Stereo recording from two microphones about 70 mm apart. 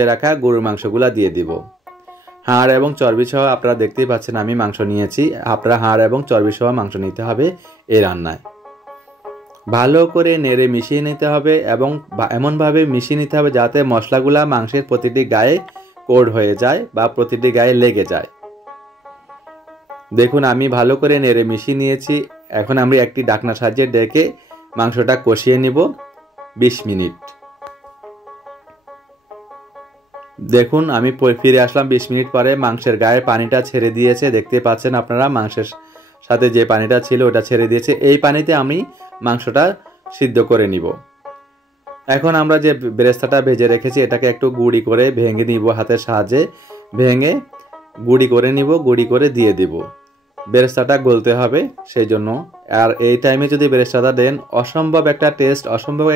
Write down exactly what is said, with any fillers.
রাখা গরুর মাংসগুলো দিয়ে দিব। হাড় এবং চর্বি সহ আপনারা দেখতেই পাচ্ছেন আমি মাংস নিয়েছি। আপনারা হাড় এবং চর্বি সহ মাংস নিতে হবে এই রান্নায়। ভালো করে নেড়ে মিশিয়ে নিতে হবে এবং এমনভাবে মিশিয়ে নিতে হবে যাতে মশলাগুলা মাংসের প্রতিটি গায়ে কোট হয়ে যায় বা প্রতিটি গায়ে লেগে যায়। দেখুন আমি ভালো করে নেড়ে মিশিয়ে নিয়েছি। এখন আমি একটি ঢাকনা সাহায্যে ঢেকে মাংসটা কষিয়ে নিব বিশ মিনিট। দেখুন আমি ফিরে আসলাম বিশ মিনিট পরে। মাংসের গায়ে পানিটা ছেড়ে দিয়েছে, দেখতে পাচ্ছেন আপনারা মাংসের সাথে যে পানিটা ছিল ওটা ছেড়ে দিয়েছে। এই পানিতে আমি মাংসটা সিদ্ধ করে নিব। এখন আমরা যে বেরেস্তাটা ভেজে রেখেছি এটাকে একটু গুঁড়ি করে ভেঙে নিব, হাতের সাহায্যে ভেঙে গুঁড়ি করে নিব, গুঁড়ি করে দিয়ে দিব। বেরেস্তাটা গলতে হবে সেই জন্য। আর এই টাইমে যদি বেরেস্তাটা দেন অসম্ভব একটা টেস্ট, অসম্ভব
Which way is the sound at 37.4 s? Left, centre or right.
Right.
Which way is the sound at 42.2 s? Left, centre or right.
Right.